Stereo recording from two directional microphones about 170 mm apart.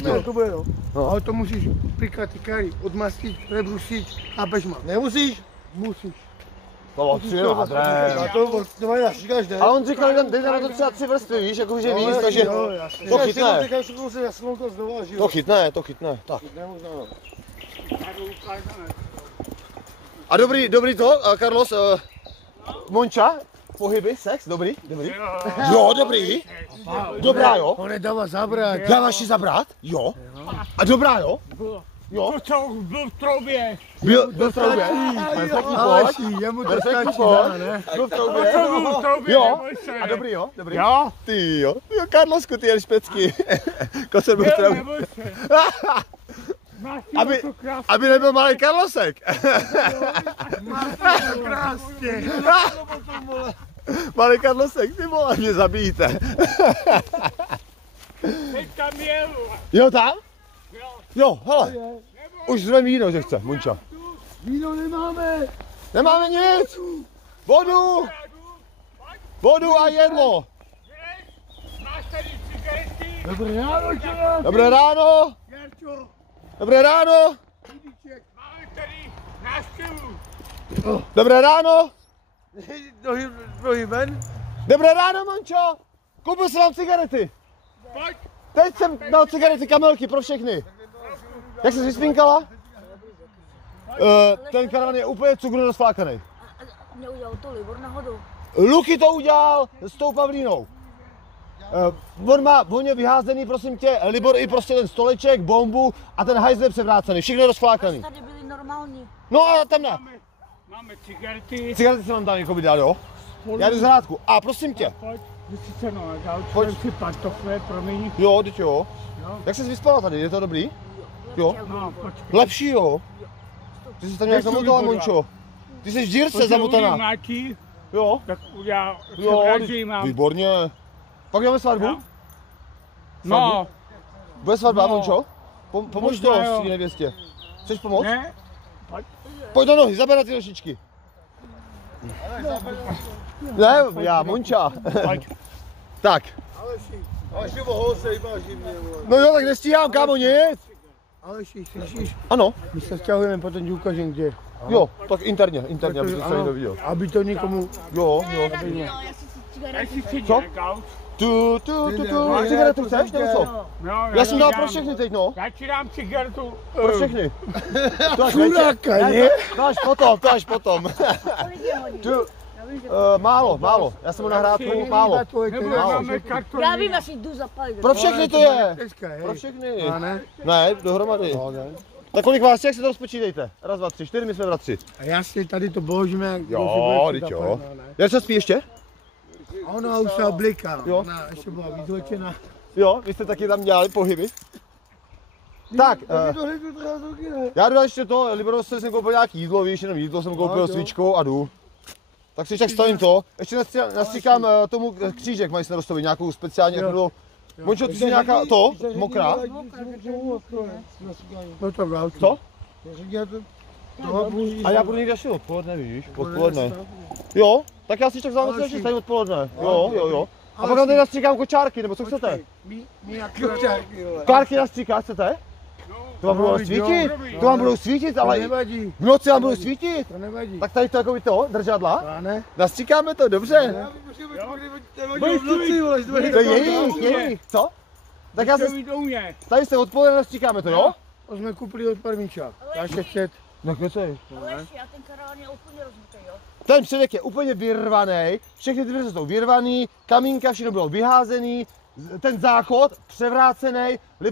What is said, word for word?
Co to bude, jo? No. Ale to musíš pikat ty kary, odmastit, rebrusit a bežma. Nemusíš? Musíš. To tři, no, a to mají naši každé. A on říkal, že jde na to třeba tři vrstvy, víš, jakože víc, takže to chytne. To chytne, to chytne, tak. A dobrý, dobrý to, Carlos, Monča, pohyby, sex, dobrý, dobrý. Jo, dobrý. Dobrá, jo. On je dává zabrat. Dáváš ji zabrat? Jo. A dobrá, jo? Jo. To byl v troubě. Byl, byl v troubě. Perfektní pojď. Jemu to stačí, ne? Byl v troubě. Jo. A dobrý, jo? Dobrý. Jo. Ty jo. Jo, Carlosku, ty jel špecky. Koser byl v troubě. Aby, aby nebyl malý Carlosek. Krásně. Malý Carlosek, ty vole, mě zabijíte. Teď tam jel. Jo, tam? Jo. Jo, hele. Už zvem víno, že chce, Monča. Víno nemáme. Nemáme nic. Vodu. Vodu a jedlo. Máš tady cigarety. Dobré ráno, čelo. Dobré ráno. Dobré ráno. Máme tady návštěvu. Dobré ráno. Druhý ven. Dobré ráno, Mončo. Koupil jsem vám cigarety. Pojď. Teď jsem dal cigarety Kamelky pro všechny. Jak jsi vyspinkala? Uh, ten karavan je úplně cukru rozflákaný. Neudělal to Libor náhodou? Luky to udělal s tou Pavlínou. Uh, on má voně vyházený, prosím tě, Libor i prostě ten stoleček, bombu a ten hajzl je převrácený, všechno je rozflákaný. Tady byli normální. No a tam ne. Máme, máme cigarety. Cigarety jsem vám tam jako by dal, jo? Já jdu z hrádku. A prosím tě. Pojď, sice no, dal si pantofle, promiň. Jo, teď jo. jo. Jak jsi vyspala tady, je to dobrý? Jo? No, lepší jo. Ty jsi tam nějak zamotala, Mončo. Ty jsi v dírce zamotaná. Jo? Tak já se mám. Výborně. Pak máme svatbu? No. no. Bude svatba, no. Mončo? Pom pomož to svý nevěstě. Chceš pomoct? Ne. Pojď. Pojď do nohy, zaber na ty nožičky. Ne, já, Monča. Pojď. Tak. Aleši, mohol se iba živně. No jo, tak nestíhám, kámo, nic. Aleši, slyšíš? Ano. My se stěhujeme, potom ti ukážem, kde. Jo, tak interně, interně, aby to celý neviděl. Aby to nikomu... Jo, jo. Co? Tu, tu, tu, tu, cigaretu chceš, nebo co? Já jsem dal pro všechny teď, no. Já ti dám cigaretu. Pro všechny. To až večer. To až potom, to až potom. Málo, málo. Já jsem mu na hrádku, málo. Já vím, asi jdu zapalit. Pro všechny to je. Pro všechny. Ne, dohromady. Tak kolik vás, jak se to rozpočítejte? Raz, dva, tři, čtyři, my jsme bratři. A jasně, tady to božíme, jak jo, teď jo. Jak se spí ještě? A ona už se obliká, ona ještě byla vyzločená. Jo, vy jste taky tam dělali pohyby? Tak, uh, já jdu ještě to, Libor, jsem koupil nějaký jídlo, víš, jenom jídlo jsem koupil svíčkou a jdu. Tak si tak stavím to, ještě nastříkám uh, tomu křížek, mají se narostovit, nějakou speciální ekvivalent. Mončo, ty jsi nějaká, to, mokrá? No to v co? A já budu někde asi odpoledne, víš, odpoledne. Jo, tak já si tak závodně ještě stavím odpoledne, jo, jo, jo. A pak tam tady nastříkám kočárky, nebo co chcete? Kočárky nastříkat chcete? To vám budou svítit, to vám budou svítit, ale v noci vám budou svítit. Tak tady to jako by to, držadla. Nastříkáme to, dobře. To je jejich, jejich, co? Tak já si, tady se odpoledne nastříkáme to, jo? To jsme koupili od Parmiča, já ještě chtět. No kecej. Ale já ten karavan je úplně rozbitý, jo? Ten předek je úplně vyrvaný, všechny ty dveře jsou vyrvaný, kamínka, všechno bylo vyházený, ten záchod převrácený.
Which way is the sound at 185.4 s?
25° left (ahead or behind).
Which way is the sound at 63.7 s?
35° left (ahead or behind).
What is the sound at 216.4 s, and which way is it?
Speech, 30° left (ahead or behind).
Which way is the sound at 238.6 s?
20° right (ahead or behind).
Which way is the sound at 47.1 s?
20° left (ahead or behind).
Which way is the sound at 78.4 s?
65° left (ahead or behind).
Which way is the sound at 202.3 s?
30° left (ahead or behind).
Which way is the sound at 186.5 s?
10° right (ahead or behind).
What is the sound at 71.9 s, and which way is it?
Vehicle, 35° left (ahead or behind).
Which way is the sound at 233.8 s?
20° right (ahead or behind).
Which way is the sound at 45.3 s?
15° left (ahead or behind).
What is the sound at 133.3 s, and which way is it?
Speech, 5° left (ahead or behind).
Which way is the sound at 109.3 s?
40° left (ahead or behind).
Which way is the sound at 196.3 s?
20° right (ahead or behind).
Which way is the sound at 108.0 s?
5° right (ahead or behind).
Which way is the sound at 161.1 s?
30° left (ahead or behind).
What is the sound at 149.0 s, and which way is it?
Speech, 15° left (ahead or behind).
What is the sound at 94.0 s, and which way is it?
Speech, 35° left (ahead or behind).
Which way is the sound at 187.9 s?
10° left (ahead or behind).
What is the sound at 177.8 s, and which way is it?
Speech, 25° left (ahead or behind).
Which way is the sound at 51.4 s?
20° right (ahead or behind).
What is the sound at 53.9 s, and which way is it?
Speech, 20° left (ahead or behind).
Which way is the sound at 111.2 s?
35° left (ahead or behind).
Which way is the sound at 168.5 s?
30° right (ahead or behind).